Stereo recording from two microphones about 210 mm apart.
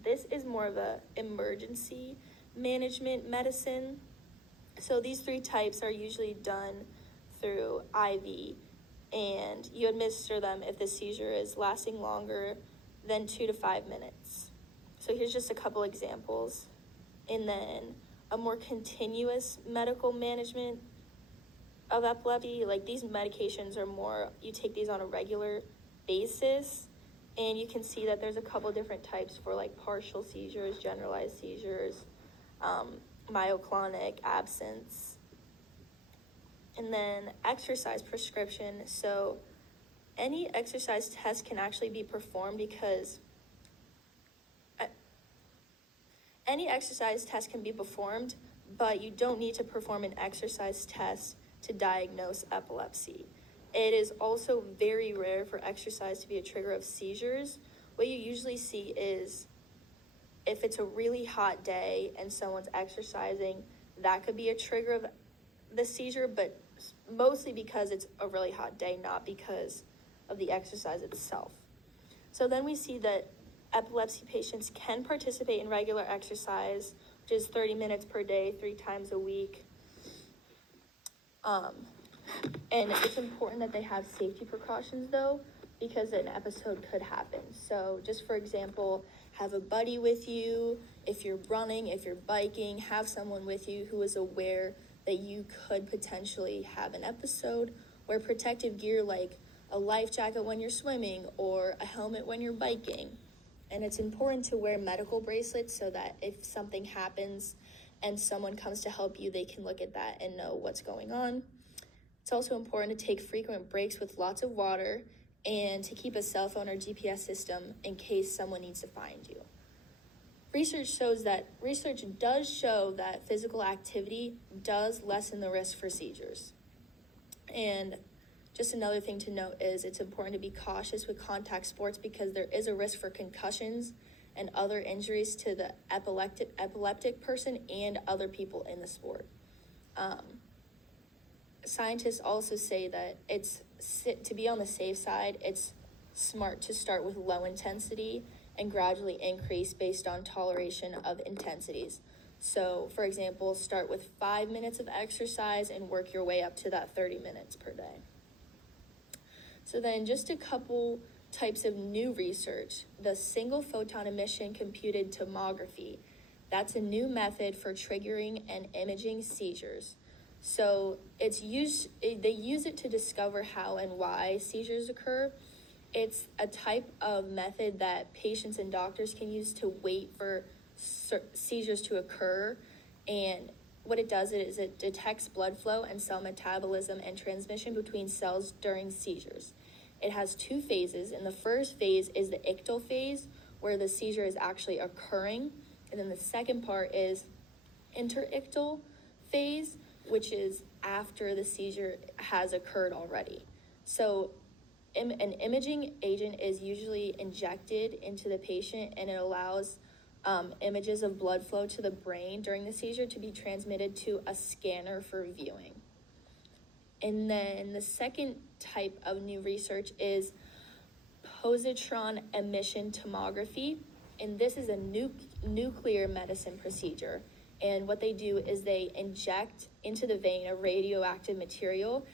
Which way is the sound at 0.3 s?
30° left (ahead or behind).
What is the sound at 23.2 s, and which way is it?
A woman's voice, 30° left (ahead or behind).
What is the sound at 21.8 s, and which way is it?
A woman's voice, 30° left (ahead or behind).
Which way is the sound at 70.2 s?
35° left (ahead or behind).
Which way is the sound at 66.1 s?
30° left (ahead or behind).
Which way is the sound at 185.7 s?
30° left (ahead or behind).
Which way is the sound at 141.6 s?
30° left (ahead or behind).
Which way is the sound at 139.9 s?
35° left (ahead or behind).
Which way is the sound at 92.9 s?
30° left (ahead or behind).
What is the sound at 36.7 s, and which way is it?
A woman's voice, 30° left (ahead or behind).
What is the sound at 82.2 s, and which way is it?
A woman's voice, 35° left (ahead or behind).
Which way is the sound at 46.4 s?
30° left (ahead or behind).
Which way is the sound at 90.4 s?
30° left (ahead or behind).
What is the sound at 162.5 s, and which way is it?
A woman's voice, 30° left (ahead or behind).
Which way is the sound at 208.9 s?
30° left (ahead or behind).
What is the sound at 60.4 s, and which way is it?
Speech, 30° left (ahead or behind).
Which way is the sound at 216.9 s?
30° left (ahead or behind).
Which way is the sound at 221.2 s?
30° left (ahead or behind).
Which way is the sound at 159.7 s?
35° left (ahead or behind).